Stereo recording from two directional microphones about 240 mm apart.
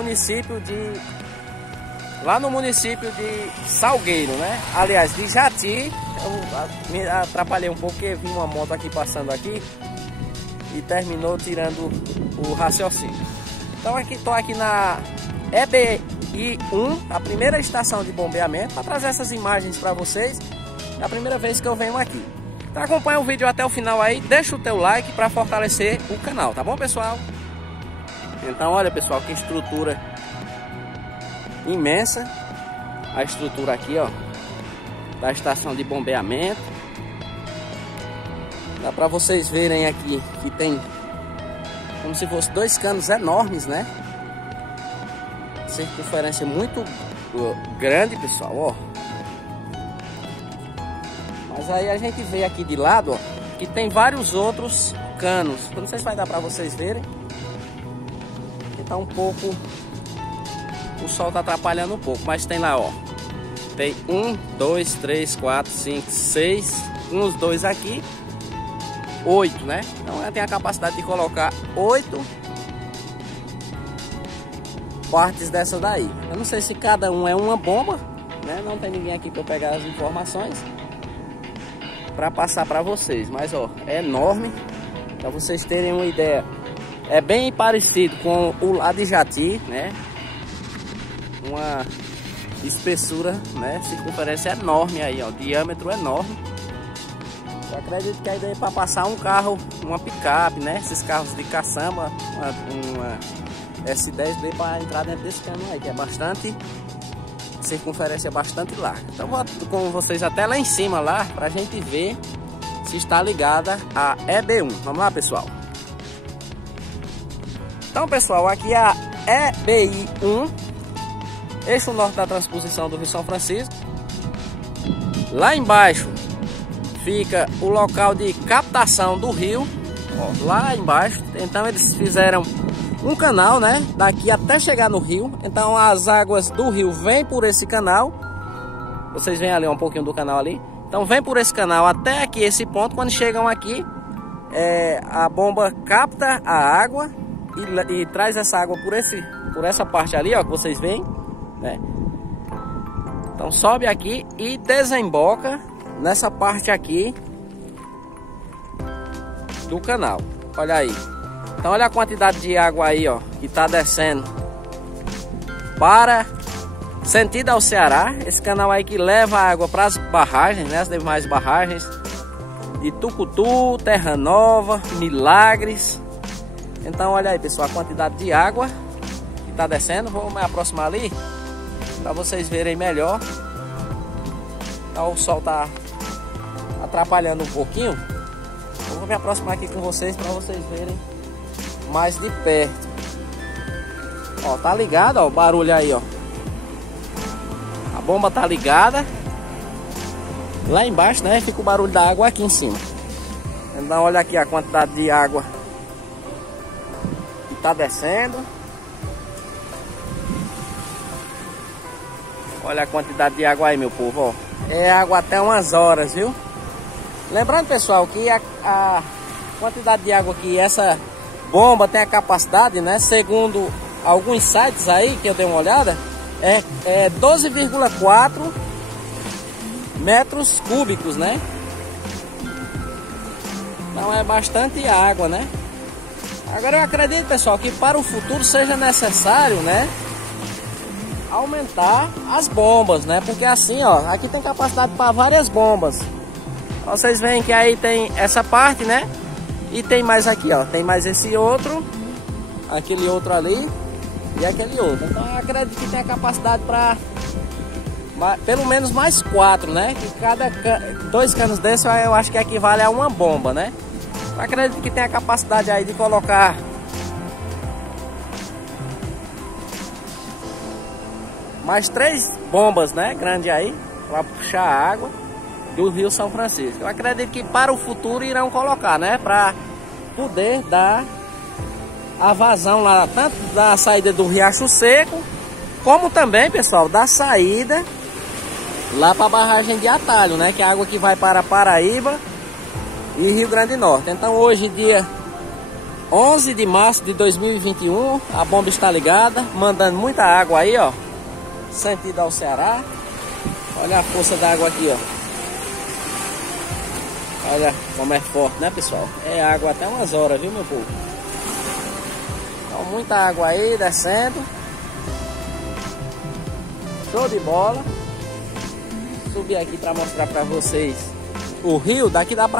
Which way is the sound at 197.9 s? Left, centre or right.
Centre.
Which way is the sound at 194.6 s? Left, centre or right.
Centre.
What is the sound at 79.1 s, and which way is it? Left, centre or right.
Speech, centre.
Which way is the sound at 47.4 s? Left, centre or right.
Centre.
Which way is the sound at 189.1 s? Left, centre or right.
Centre.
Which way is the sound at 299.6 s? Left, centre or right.
Centre.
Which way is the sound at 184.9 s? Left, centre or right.
Centre.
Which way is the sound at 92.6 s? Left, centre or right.
Centre.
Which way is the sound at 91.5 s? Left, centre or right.
Centre.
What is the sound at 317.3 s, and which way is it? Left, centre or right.
Speech, centre.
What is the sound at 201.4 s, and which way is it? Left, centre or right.
Speech, centre.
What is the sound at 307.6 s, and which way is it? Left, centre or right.
Speech, left.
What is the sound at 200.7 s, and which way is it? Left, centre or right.
Speech, left.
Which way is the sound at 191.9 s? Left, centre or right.
Centre.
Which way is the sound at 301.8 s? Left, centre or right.
Centre.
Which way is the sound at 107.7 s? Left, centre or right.
Centre.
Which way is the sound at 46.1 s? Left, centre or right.
Centre.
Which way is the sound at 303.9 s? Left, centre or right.
Left.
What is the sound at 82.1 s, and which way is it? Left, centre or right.
Speech, centre.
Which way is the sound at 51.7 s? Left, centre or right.
Centre.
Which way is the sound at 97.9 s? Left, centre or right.
Centre.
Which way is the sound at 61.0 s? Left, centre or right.
Centre.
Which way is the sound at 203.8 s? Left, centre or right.
Centre.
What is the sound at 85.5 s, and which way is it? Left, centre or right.
Speech, centre.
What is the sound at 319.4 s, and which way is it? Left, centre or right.
Speech, left.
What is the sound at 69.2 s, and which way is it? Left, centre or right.
Speech, centre.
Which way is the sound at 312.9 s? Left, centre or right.
Centre.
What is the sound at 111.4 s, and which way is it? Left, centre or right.
Speech, left.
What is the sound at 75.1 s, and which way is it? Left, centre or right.
Speech, centre.